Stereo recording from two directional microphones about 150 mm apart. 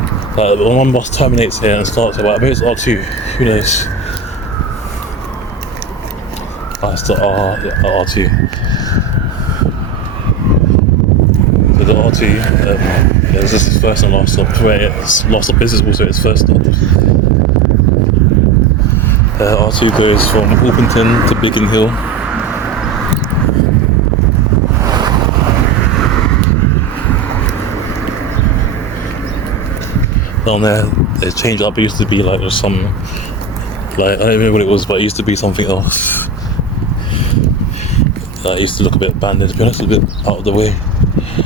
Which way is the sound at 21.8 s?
10° right (ahead or behind).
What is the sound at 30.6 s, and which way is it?
Speech, 20° left (ahead or behind).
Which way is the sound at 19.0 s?
20° left (ahead or behind).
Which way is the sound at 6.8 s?
45° left (ahead or behind).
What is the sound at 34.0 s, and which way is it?
Speech, 80° left.